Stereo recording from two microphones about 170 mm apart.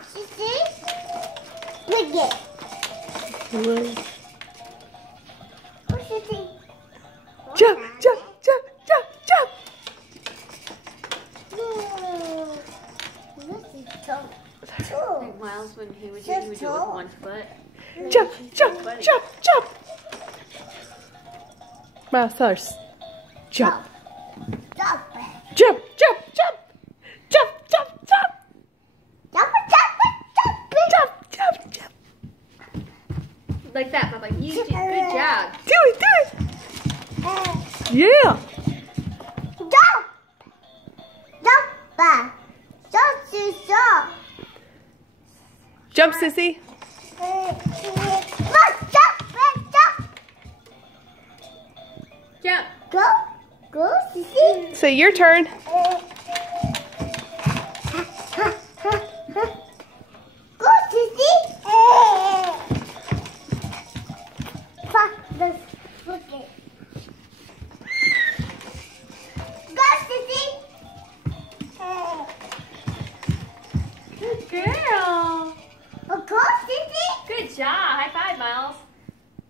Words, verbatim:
Spaghetti. Ouais. Jump, jump, jump, jump, jump. Like Miles, when he would do, he would do it with one foot. Jump, jump, jump, jump, jump. Miles, first. Jump. Jump. Jump, jump, jump. Jump, jump, jump. Jump, jump, jump, jump, jump. Like that, Bubba. You did. Good job. Do it, do it. Yeah. Jump. Jump. Jump, jump. Jump, Sissy. Jump, jump, jump. Jump. Go. Go, Sissy. So your turn. Go, Sissy. Fuck this. Look it. Go, Sissy. Good girl. Oh, go, Sissy. Good job. High five, Miles.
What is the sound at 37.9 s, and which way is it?
Speech, 15° right (ahead or behind).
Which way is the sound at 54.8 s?
5° right (ahead or behind).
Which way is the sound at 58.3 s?
Centre (ahead or behind).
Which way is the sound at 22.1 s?
20° right (ahead or behind).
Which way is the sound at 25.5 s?
10° right (ahead or behind).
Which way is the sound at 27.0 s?
10° right (ahead or behind).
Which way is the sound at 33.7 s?
10° right (ahead or behind).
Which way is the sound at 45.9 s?
5° right (ahead or behind).